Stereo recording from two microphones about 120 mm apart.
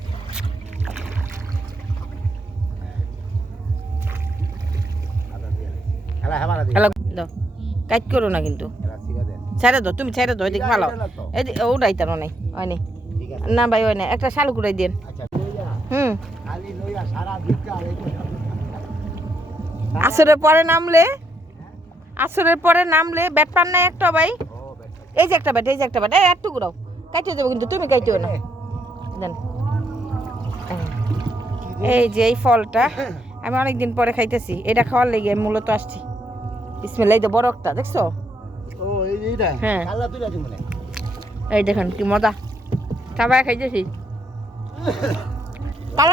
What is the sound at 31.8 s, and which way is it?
Speech, 10° right (ahead or behind).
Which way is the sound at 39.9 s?
Centre (ahead or behind).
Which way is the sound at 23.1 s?
20° right (ahead or behind).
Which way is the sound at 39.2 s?
10° right (ahead or behind).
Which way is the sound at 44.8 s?
Centre (ahead or behind).